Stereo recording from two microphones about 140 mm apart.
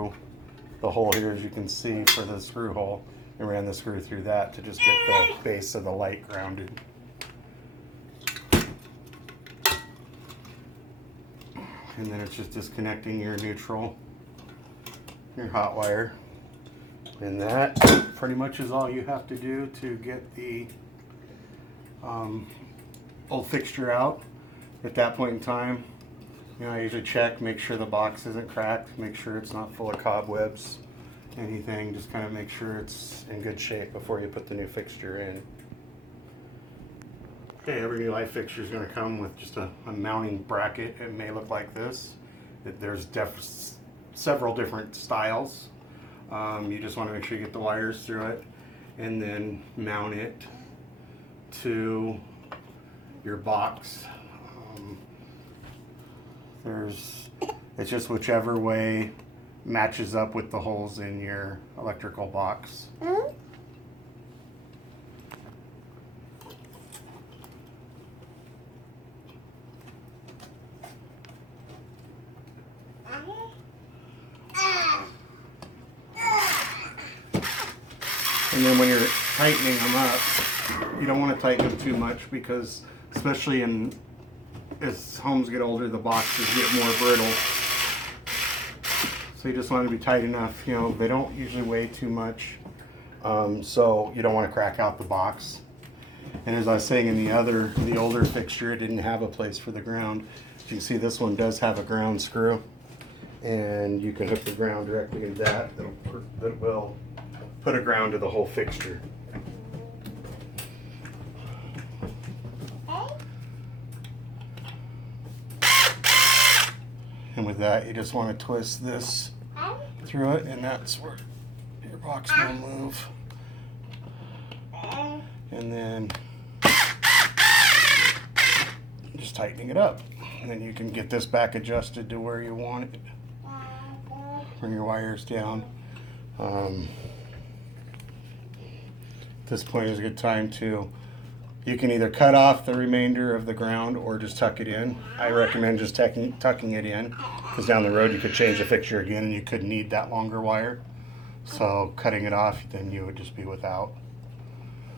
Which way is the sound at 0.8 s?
25° right (ahead or behind).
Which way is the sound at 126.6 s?
5° right (ahead or behind).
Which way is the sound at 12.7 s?
20° right (ahead or behind).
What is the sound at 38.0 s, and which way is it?
Speech, 15° right (ahead or behind).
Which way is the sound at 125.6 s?
45° right (ahead or behind).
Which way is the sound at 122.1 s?
40° right (ahead or behind).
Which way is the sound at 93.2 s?
30° right (ahead or behind).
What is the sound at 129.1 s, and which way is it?
Speech, 40° right (ahead or behind).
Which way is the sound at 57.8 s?
25° right (ahead or behind).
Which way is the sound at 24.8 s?
20° right (ahead or behind).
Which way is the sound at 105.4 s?
40° right (ahead or behind).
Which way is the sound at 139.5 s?
35° right (ahead or behind).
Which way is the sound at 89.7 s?
25° right (ahead or behind).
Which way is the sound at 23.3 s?
20° right (ahead or behind).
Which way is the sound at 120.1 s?
40° right (ahead or behind).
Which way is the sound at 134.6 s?
40° right (ahead or behind).